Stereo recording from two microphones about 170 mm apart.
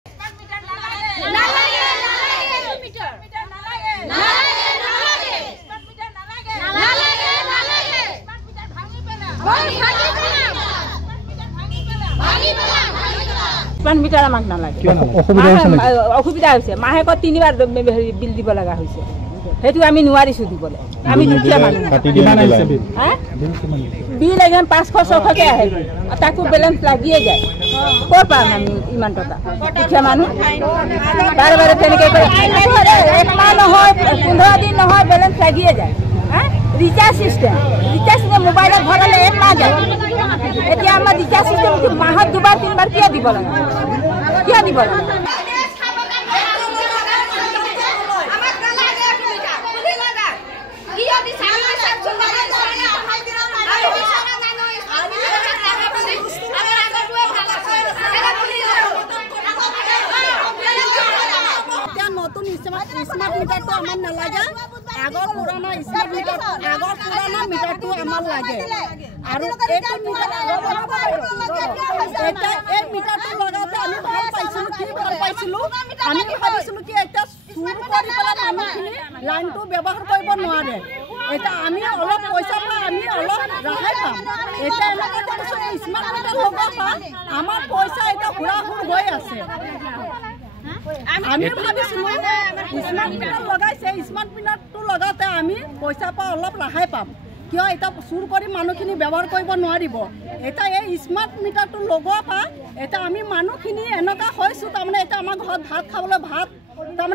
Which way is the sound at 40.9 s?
15° left (ahead or behind).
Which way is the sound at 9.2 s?
15° right (ahead or behind).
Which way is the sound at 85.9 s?
35° left (ahead or behind).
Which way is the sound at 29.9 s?
15° left (ahead or behind).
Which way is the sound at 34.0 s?
35° left (ahead or behind).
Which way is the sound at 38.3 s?
15° left (ahead or behind).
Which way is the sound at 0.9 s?
5° left (ahead or behind).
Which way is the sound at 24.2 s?
10° left (ahead or behind).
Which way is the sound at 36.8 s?
15° right (ahead or behind).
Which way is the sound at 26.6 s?
35° left (ahead or behind).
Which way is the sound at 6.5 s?
10° right (ahead or behind).